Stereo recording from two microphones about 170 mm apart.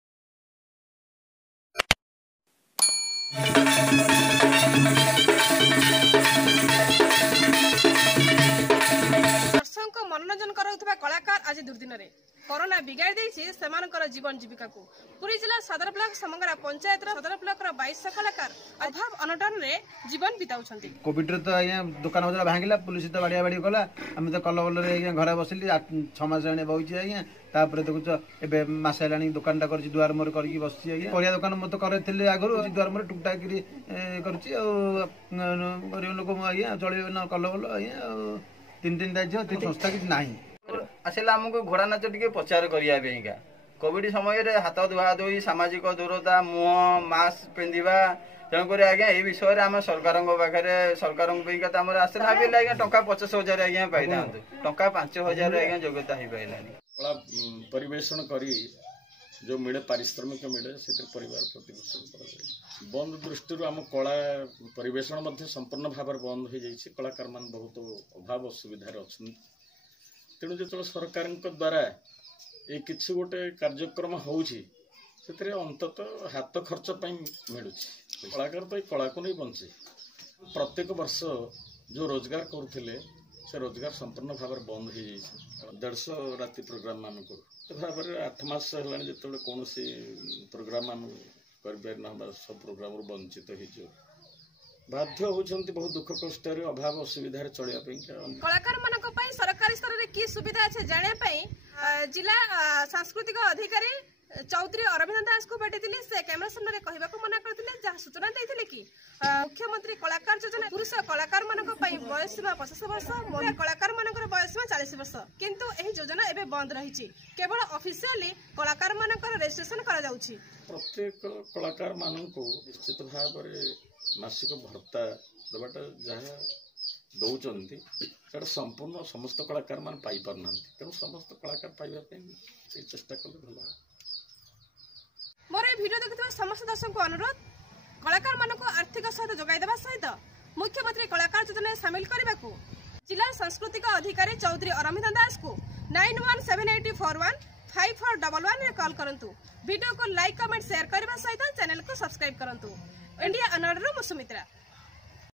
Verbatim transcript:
दर्शक को मनोरंजन कराउथबा कलाकार आज दुर्दिन रे कोरोना बिगाड़ देछि सेमानकर जीवन जीविका को। पुरी जिला सदर ब्लॉक समग्र पंचायत सदर ब्लॉक रो बाईस कलाकार अभाव अनटन रे जीवन बिताउछंती। कोविड रे तो आया दुकान बजार भांगिला, पुलिस तो बाड़िया बाड़ी कला, हम तो कलबल रे घर बसिली छ मास जाने बहुची आया। तापर देखुछ एबे मास लानी दुकान टा करछि दुआर मोर करकी बसछि आया। परिया दुकान मत करथिले आगरु दुआर मोर टुकटा करी करछि आ गरीब लोक आया चले न कलबल आया तीन तीन दाज तीन संस्था कि नाही आसला हमको घोड़ा नाच टे प्रचार करिया। कोविड समय रे हाथ धुआ धोई सामाजिक दूरता मुह मास्क पिंधिबा तेणुक आज्ञा ये विषय में आम सरकार पाखे सरकार आसला आज्ञा टंका पचास हजार आज्ञा पाई था टंका पांच हजार आज्ञा योग्यता हो पारानी परिवेषण करी जो मिले पारिश्रमिक मिले से परिवार प्रतिपोषण बंद दृष्टि आम कला परिवेषण संपूर्ण भाव बंद हो जाए। कलाकार मान बहुत अभाव असुविधार अच्छा तेणु जो सरकार द्वारा ये किसी गोटे कार्यक्रम होउछि अंतत हाथ खर्च मिलूँ। कलाकार तो ये कला को नहीं बंचे प्रत्येक वर्ष जो रोजगार करुले से रोजगार संपूर्ण भाव बंद हो जाए। देढ़श राति प्रोग्राम मान भाव आठ मास है जो कौन प्रोग्राम आम कर सब प्रोग्राम वंचित हो बाध्य होचंती बहुत दुख कष्ट अभाव असुविधा चलिया कलाकार मानक पई सरकारी स्तर रे की सुविधा আছে जाने पई जिला सांस्कृतिक अधिकारी चौधरी अरविंद दास को भेटिथिले से कैमरा सामने कहबा को मना करथिले जहा सूचना दैथिले कि मुख्यमंत्री कलाकार योजना पुरुष कलाकार मानक पई बयस सीमा पचास वर्ष महिला कलाकार मानकर बयस सीमा चालीस वर्ष किंतु एही योजना एबे बंद रहिछि केवल ऑफिशियली कलाकार मानकर रजिस्ट्रेशन करा जाउछि। प्रत्येक कलाकार मानक निश्चित भाव रे मासिक भत्ता देवाटा जहाँ दौरान से संपूर्ण समस्त कलाकार मान पाई पारना तेणु समस्त कलाकार पाइबा चेष्टा कले भल। मोर ए वीडियो देखुवा समस्त दर्शक को अनुरोध कलाकार मानक आर्थिक सहायता जोगाई देबा सहित मुख्यमंत्री कलाकार योजना शामिल करने को जिला सांस्कृतिक अधिकारी चौधरी अरविंद दास को nine one seven eight four one five four double one call करंतु। वीडियो को लाइक कमेंट शेयर करने सहित चैनल को सब्सक्राइब करंतु। India owner Sumitra.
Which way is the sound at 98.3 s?
15° right (ahead or behind).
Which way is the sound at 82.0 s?
5° left (ahead or behind).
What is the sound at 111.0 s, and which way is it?
Speech, 15° right (ahead or behind).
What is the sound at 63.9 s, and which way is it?
Speech, centre (ahead or behind).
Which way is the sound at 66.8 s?
Centre (ahead or behind).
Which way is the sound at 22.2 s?
10° left (ahead or behind).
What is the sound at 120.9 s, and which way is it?
Speech, 10° left (ahead or behind).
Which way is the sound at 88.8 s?
5° left (ahead or behind).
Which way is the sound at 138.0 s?
15° right (ahead or behind).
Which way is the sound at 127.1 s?
5° left (ahead or behind).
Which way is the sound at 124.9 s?
5° left (ahead or behind).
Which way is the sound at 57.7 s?
10° left (ahead or behind).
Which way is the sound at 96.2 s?
10° left (ahead or behind).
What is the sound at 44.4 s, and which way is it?
A man's voice, 10° left (ahead or behind).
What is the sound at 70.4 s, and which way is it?
Speech, 5° left (ahead or behind).